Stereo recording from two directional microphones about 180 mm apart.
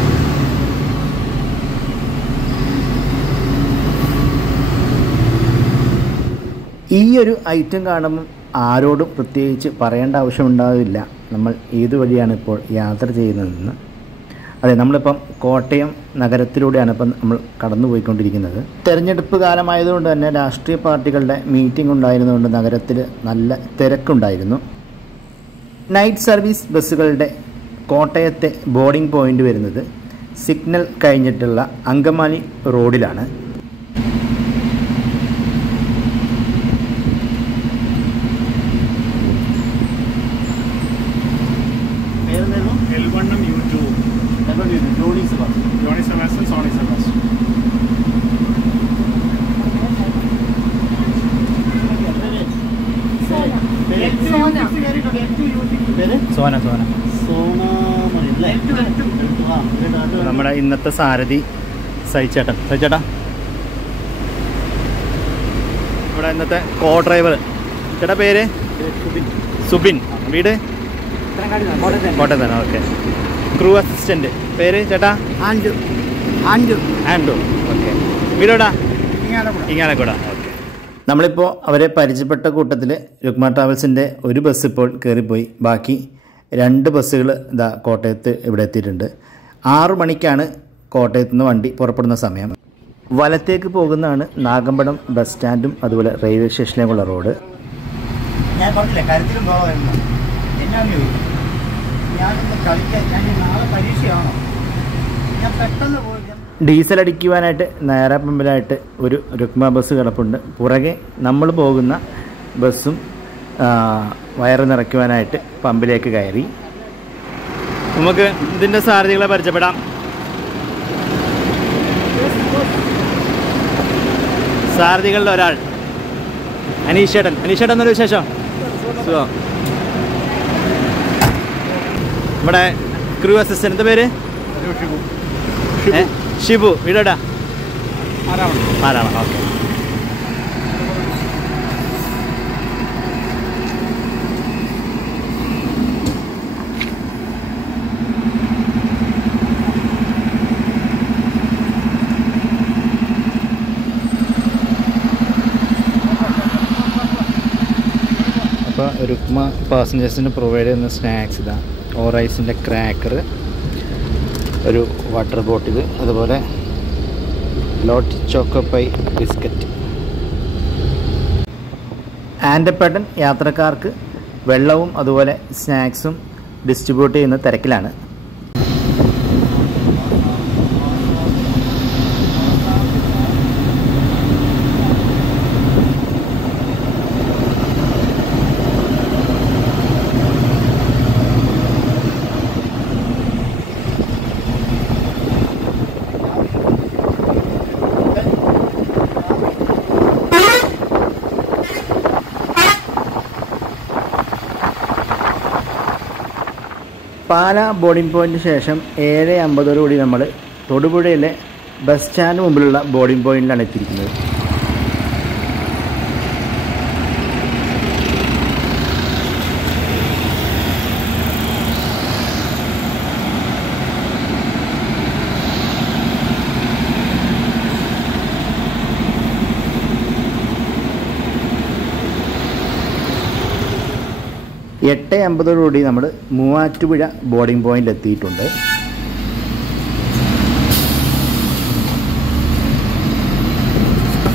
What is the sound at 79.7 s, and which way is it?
Speech, centre (ahead or behind).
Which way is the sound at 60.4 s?
5° left (ahead or behind).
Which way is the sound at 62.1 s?
5° right (ahead or behind).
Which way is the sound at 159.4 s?
5° left (ahead or behind).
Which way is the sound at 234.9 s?
20° right (ahead or behind).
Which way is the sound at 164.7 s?
5° left (ahead or behind).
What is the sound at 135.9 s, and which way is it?
Speech, centre (ahead or behind).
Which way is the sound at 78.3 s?
5° left (ahead or behind).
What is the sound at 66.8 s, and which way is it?
Speech, centre (ahead or behind).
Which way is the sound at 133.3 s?
Centre (ahead or behind).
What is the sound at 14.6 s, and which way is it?
A man's voice, 10° right (ahead or behind).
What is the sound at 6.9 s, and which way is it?
A man's voice, 20° right (ahead or behind).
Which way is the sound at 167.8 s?
Centre (ahead or behind).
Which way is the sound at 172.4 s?
15° right (ahead or behind).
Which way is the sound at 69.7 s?
Centre (ahead or behind).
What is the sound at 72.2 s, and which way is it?
Speech, 5° right (ahead or behind).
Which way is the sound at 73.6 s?
5° right (ahead or behind).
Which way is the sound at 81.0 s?
25° right (ahead or behind).